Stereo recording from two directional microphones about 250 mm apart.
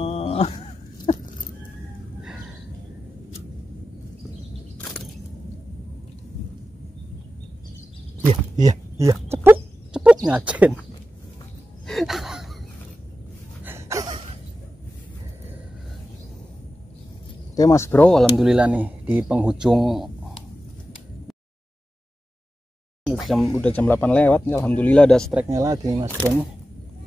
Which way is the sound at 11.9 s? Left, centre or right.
Centre.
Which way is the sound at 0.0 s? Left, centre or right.
Left.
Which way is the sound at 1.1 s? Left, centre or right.
Left.